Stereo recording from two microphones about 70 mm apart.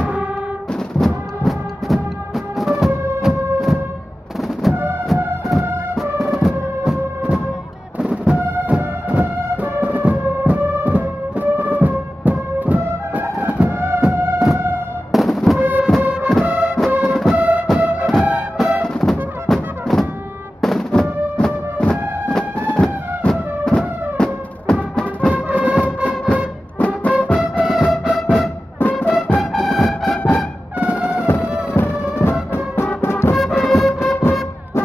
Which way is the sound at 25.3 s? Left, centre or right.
Right.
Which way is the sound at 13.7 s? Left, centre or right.
Right.